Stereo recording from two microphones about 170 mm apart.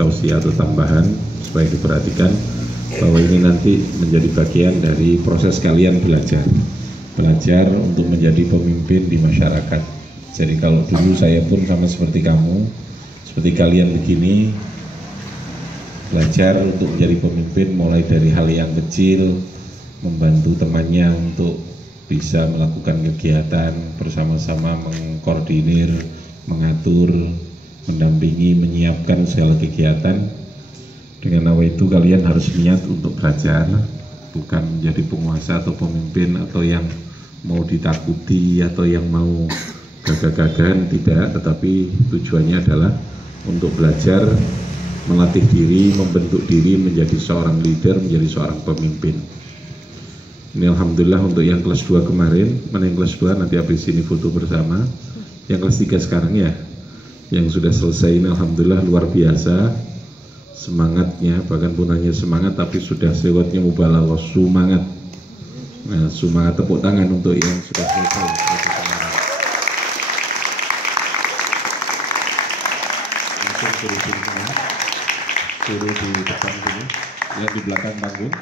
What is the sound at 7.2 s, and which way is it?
Speech, 55° right (ahead or behind).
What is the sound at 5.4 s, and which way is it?
Speech, 35° right (ahead or behind).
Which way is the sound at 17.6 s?
60° right (ahead or behind).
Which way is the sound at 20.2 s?
55° right (ahead or behind).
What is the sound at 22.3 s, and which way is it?
A man's voice, 55° right (ahead or behind).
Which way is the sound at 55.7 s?
30° right (ahead or behind).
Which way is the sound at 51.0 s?
25° right (ahead or behind).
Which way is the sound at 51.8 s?
15° right (ahead or behind).